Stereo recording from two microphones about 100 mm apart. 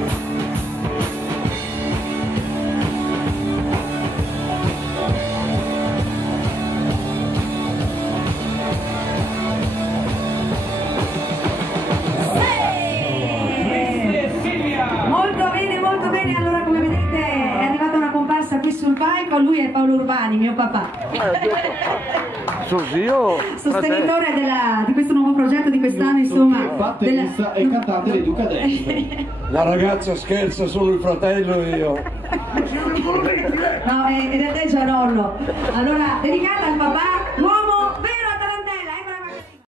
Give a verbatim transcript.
Lui è Paolo Urbani, mio papà, suo zio, sostenitore della, di questo nuovo progetto di quest'anno, insomma, batterista della... e cantante dei Ducadelli. La ragazza scherza, solo il fratello e io. No, in realtà è Gianollo. Allora, dedicata al papà, l'uomo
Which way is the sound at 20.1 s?
55° right (ahead or behind).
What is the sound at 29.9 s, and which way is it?
A woman's voice, 25° right (ahead or behind).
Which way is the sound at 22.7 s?
20° right (ahead or behind).